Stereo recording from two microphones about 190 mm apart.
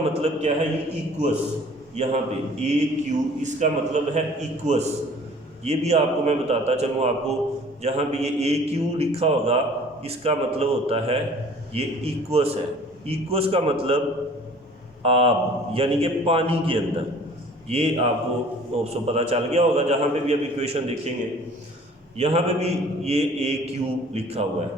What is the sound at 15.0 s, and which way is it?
A man's voice, 30° right (ahead or behind).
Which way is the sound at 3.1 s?
40° right (ahead or behind).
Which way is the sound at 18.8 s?
35° right (ahead or behind).